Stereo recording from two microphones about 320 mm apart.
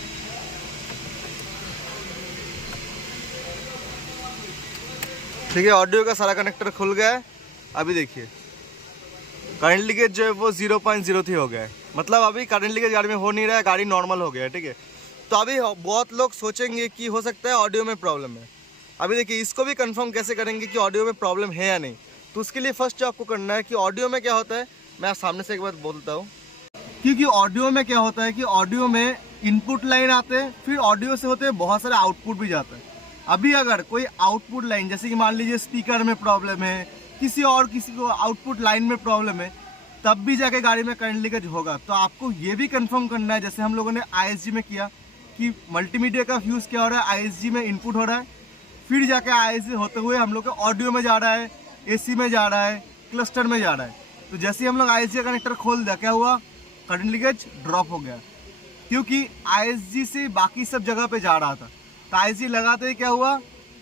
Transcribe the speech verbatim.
ठीक है, ऑडियो का सारा कनेक्टर खुल गया है। अभी देखिए करंट लीकेज जो है वो जीरो पॉइंट जीरो थ्री हो गया है, मतलब अभी करंट लीकेज गाड़ी में हो नहीं रहा है, गाड़ी नॉर्मल हो गया है। ठीक है, तो अभी बहुत लोग सोचेंगे कि हो सकता है ऑडियो में प्रॉब्लम है। अभी देखिए इसको भी कंफर्म कैसे करेंगे कि ऑडियो में प्रॉब्लम है या नहीं। तो उसके लिए फर्स्ट जो आपको करना है कि ऑडियो में क्या होता है, मैं आप सामने से एक बार बोलता हूँ। क्योंकि ऑडियो में क्या होता है कि ऑडियो में इनपुट लाइन आते हैं, फिर ऑडियो से होते हैं बहुत सारे आउटपुट भी जाते हैं। अभी अगर कोई आउटपुट लाइन, जैसे कि मान लीजिए स्पीकर में प्रॉब्लम है, किसी और किसी को आउटपुट लाइन में प्रॉब्लम है, तब भी जाके गाड़ी में करंट लीकेज होगा। तो आपको ये भी कंफर्म करना है, जैसे हम लोगों ने आई एस जी में किया कि मल्टीमीडिया का फ्यूज़ क्या हो रहा है, आई एस जी में इनपुट हो रहा है, फिर जाके आई एस जी होते हुए हम लोग के ऑडियो में जा रहा है, ए सी में जा रहा है, क्लस्टर में जा रहा है। तो जैसे ही हम लोग आई एस जी का कनेक्टर खोल दिया, क्या हुआ, करंट लीकेज ड्रॉप हो गया, क्योंकि आई एस जी से बाकी सब जगह पे जा रहा था। तो आई एस जी लगाते ही क्या हुआ,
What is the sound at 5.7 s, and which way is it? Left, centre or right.
Speech, centre.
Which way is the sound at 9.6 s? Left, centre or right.
Centre.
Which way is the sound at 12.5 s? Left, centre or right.
Centre.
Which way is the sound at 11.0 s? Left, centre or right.
Centre.